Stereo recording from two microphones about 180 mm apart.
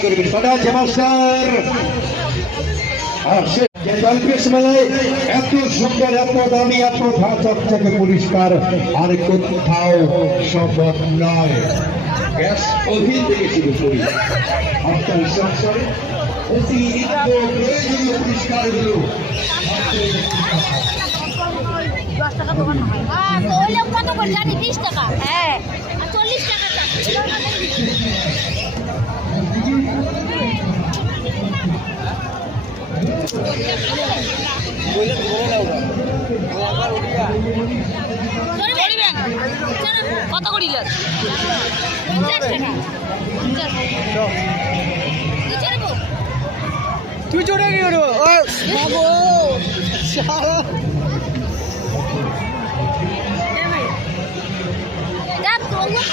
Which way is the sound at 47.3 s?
70° right (ahead or behind).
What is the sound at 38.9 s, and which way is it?
Hubbub, 40° right (ahead or behind).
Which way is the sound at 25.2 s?
5° left (ahead or behind).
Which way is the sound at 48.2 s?
55° right (ahead or behind).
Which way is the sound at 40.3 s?
30° right (ahead or behind).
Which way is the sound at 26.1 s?
70° right (ahead or behind).